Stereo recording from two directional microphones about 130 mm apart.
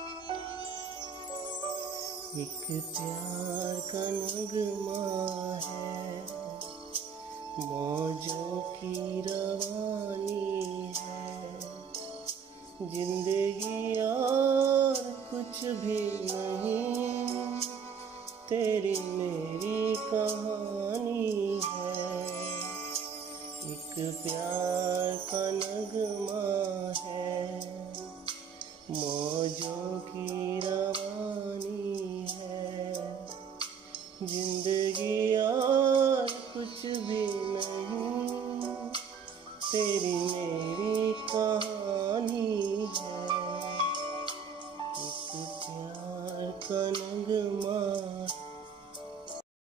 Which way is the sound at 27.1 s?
40° right (ahead or behind).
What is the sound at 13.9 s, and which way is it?
Music, 15° right (ahead or behind).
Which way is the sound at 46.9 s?
40° right (ahead or behind).